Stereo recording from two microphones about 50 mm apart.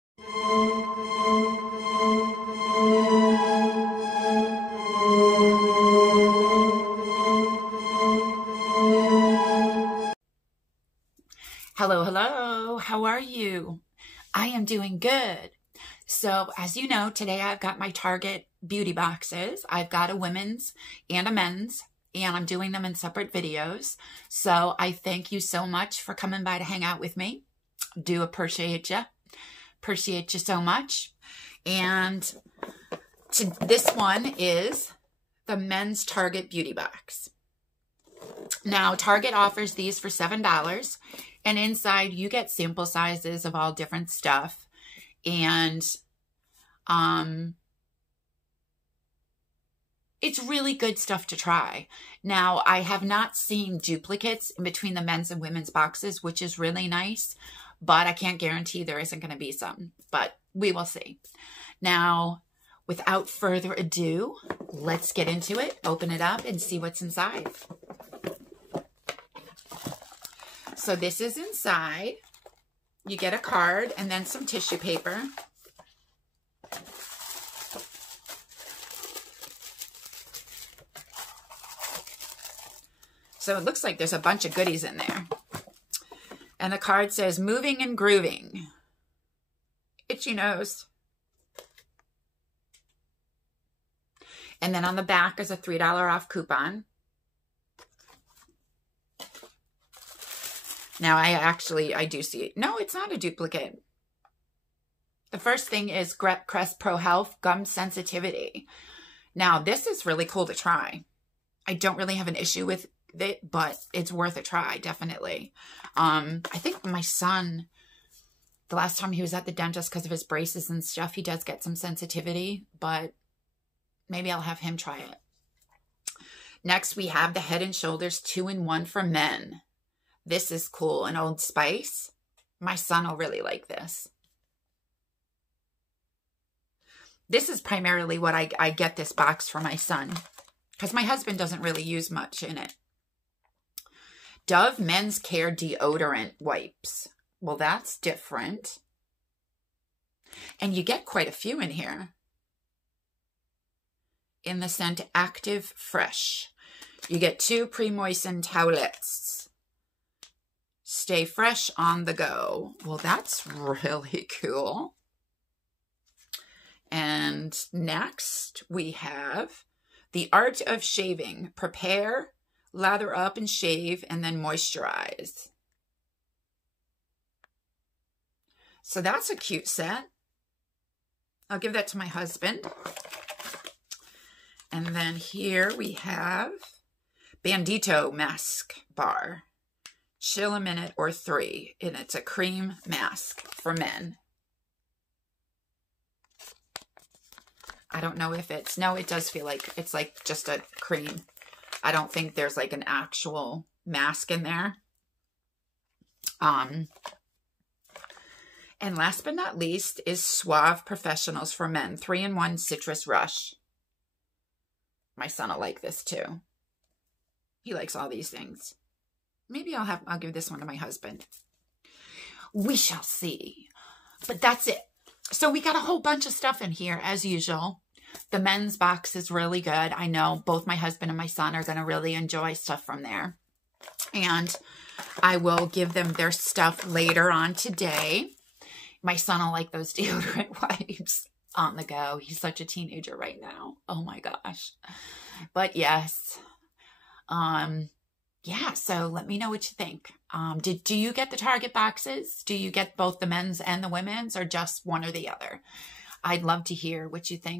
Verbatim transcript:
Hello, hello. How are you? I am doing good. So as you know, today I've got my Target beauty boxes. I've got a women's and a men's, and I'm doing them in separate videos. So I thank you so much for coming by to hang out with me. Do appreciate you. Appreciate you so much. And to, this one is the men's Target beauty box. Now, Target offers these for seven dollars. And inside, you get sample sizes of all different stuff. And um, it's really good stuff to try. Now, I have not seen duplicates in between the men's and women's boxes, which is really nice. But I can't guarantee there isn't going to be some. But we will see. Now, without further ado, let's get into it. Open it up and see what's inside. So this is inside. You get a card and then some tissue paper. So it looks like there's a bunch of goodies in there. And the card says, moving and grooving. Itchy nose. And then on the back is a three dollar off coupon. Now, I actually, I do see it. No, it's not a duplicate. The first thing is Crest Pro Health Gum Sensitivity. Now, this is really cool to try. I don't really have an issue with it, but it's worth a try, definitely. Um, I think my son, the last time he was at the dentist because of his braces and stuff, he does get some sensitivity, but maybe I'll have him try it. Next, we have the Head and Shoulders two in one for men. This is cool. An Old Spice. My son will really like this. This is primarily what I, I get this box for my son, because my husband doesn't really use much in it. Dove Men's Care Deodorant Wipes. Well, that's different. And you get quite a few in here. In the scent Active Fresh. You get two pre-moistened towelettes. Stay fresh on the go. Well, that's really cool. And next we have The Art of Shaving. Prepare, lather up and shave, and then moisturize. So that's a cute set. I'll give that to my husband. And then here we have Bandito Mask Bar. Chill a minute or three, and it's a cream mask for men. I don't know if it's, no, it does feel like it's like just a cream. I don't think there's like an actual mask in there. Um, and last but not least is Suave Professionals for Men, three in one Citrus Rush. My son will like this too. He likes all these things. Maybe I'll have, I'll give this one to my husband. We shall see. But that's it. So we got a whole bunch of stuff in here as usual. The men's box is really good. I know both my husband and my son are going to really enjoy stuff from there. And I will give them their stuff later on today. My son will like those deodorant wipes on the go. He's such a teenager right now. Oh my gosh. But yes. Um... Yeah, so let me know what you think. Um, did, do you get the Target boxes? Do you get both the men's and the women's, or just one or the other? I'd love to hear what you think.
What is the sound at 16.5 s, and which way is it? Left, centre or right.
Speech, centre.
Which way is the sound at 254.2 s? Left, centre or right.
Centre.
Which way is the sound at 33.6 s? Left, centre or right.
Centre.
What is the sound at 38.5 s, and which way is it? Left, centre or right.
Speech, centre.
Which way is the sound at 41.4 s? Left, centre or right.
Left.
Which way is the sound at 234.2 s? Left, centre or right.
Centre.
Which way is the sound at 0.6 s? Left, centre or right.
Centre.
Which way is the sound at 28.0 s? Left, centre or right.
Centre.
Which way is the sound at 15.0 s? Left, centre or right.
Left.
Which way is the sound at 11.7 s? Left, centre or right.
Left.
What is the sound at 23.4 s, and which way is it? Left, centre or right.
A woman's voice, centre.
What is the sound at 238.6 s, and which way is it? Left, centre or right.
A woman's voice, left.